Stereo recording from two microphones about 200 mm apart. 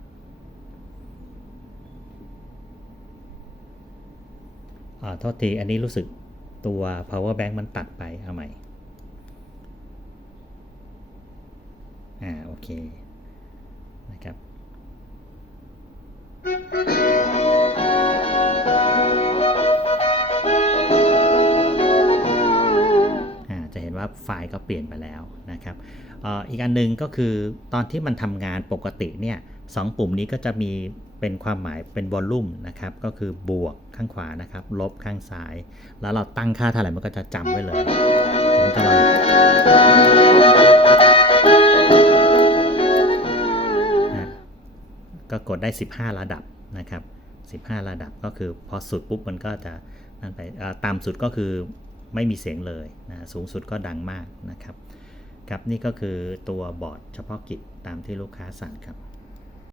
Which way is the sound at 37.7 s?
30° left (ahead or behind).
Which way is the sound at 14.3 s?
Centre (ahead or behind).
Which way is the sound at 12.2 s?
Centre (ahead or behind).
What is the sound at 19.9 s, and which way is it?
Music, 30° left (ahead or behind).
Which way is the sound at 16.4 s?
45° left (ahead or behind).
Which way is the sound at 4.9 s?
5° left (ahead or behind).